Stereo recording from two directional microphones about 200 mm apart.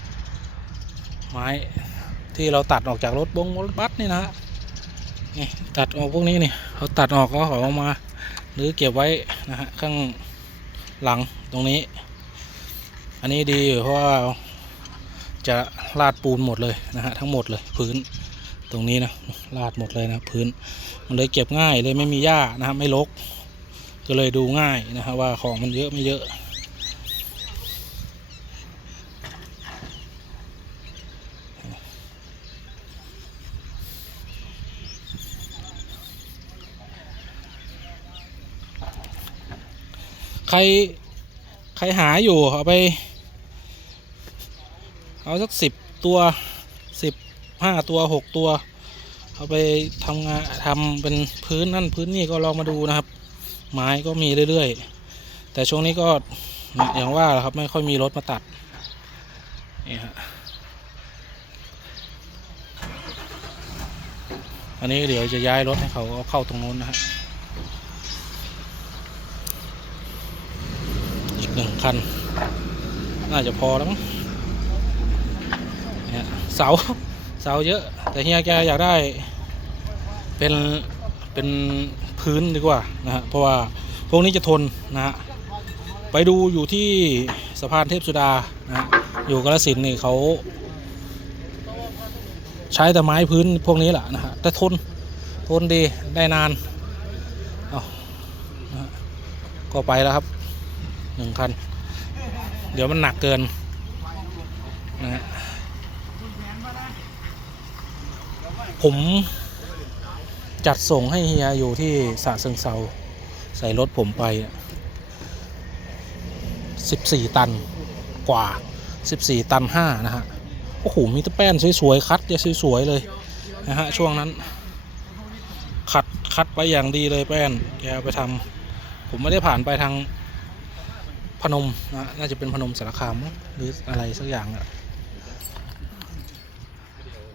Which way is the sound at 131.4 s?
25° right (ahead or behind).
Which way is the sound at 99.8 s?
20° right (ahead or behind).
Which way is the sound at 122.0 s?
25° right (ahead or behind).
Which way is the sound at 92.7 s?
30° right (ahead or behind).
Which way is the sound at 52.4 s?
20° right (ahead or behind).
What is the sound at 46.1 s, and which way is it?
Speech, 30° right (ahead or behind).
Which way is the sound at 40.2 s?
35° right (ahead or behind).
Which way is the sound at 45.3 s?
30° right (ahead or behind).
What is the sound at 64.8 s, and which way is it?
Speech, 10° right (ahead or behind).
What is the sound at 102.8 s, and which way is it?
Speech, 20° right (ahead or behind).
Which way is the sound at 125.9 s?
35° right (ahead or behind).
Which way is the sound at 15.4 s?
20° right (ahead or behind).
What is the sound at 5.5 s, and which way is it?
Speech, 40° right (ahead or behind).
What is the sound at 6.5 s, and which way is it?
Speech, 25° right (ahead or behind).